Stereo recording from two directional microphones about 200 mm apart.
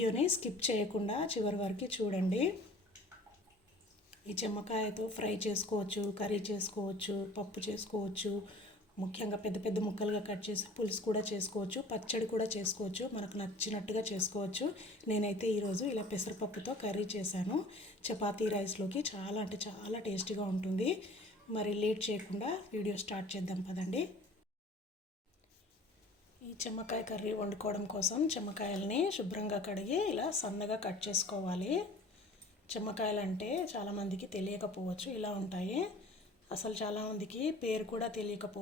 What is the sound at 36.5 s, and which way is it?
A woman's voice, 30° left (ahead or behind).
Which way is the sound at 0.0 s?
30° left (ahead or behind).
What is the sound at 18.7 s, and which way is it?
A woman's voice, 30° left (ahead or behind).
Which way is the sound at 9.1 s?
25° left (ahead or behind).